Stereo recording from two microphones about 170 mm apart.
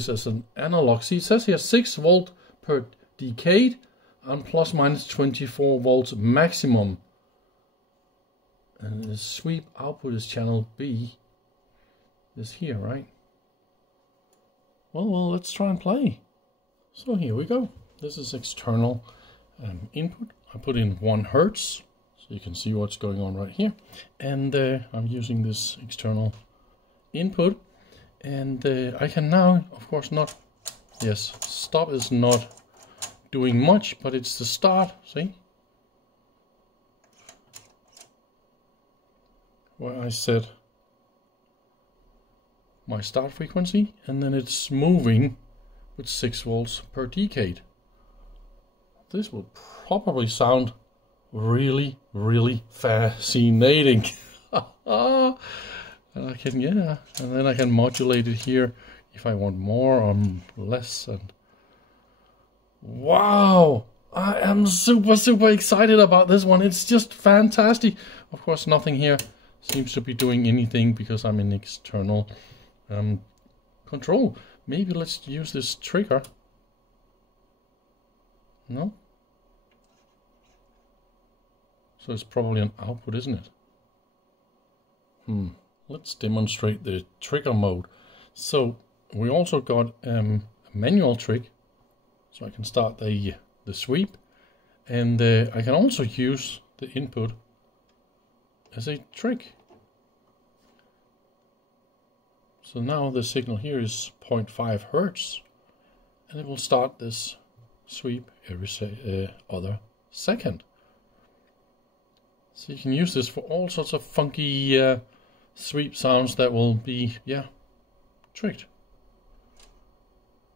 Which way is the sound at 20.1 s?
55° left (ahead or behind).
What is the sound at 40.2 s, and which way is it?
Speech, 40° left (ahead or behind).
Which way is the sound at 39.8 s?
45° left (ahead or behind).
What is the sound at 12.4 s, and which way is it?
Speech, 90° left.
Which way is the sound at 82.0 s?
70° left (ahead or behind).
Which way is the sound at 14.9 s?
45° left (ahead or behind).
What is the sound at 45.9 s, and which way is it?
Speech, 70° left (ahead or behind).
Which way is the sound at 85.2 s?
35° left (ahead or behind).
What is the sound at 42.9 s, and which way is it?
Speech, 65° left (ahead or behind).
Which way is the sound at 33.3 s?
70° left (ahead or behind).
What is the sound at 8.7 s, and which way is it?
Speech, 90° left.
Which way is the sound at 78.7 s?
65° left (ahead or behind).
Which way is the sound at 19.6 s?
50° left (ahead or behind).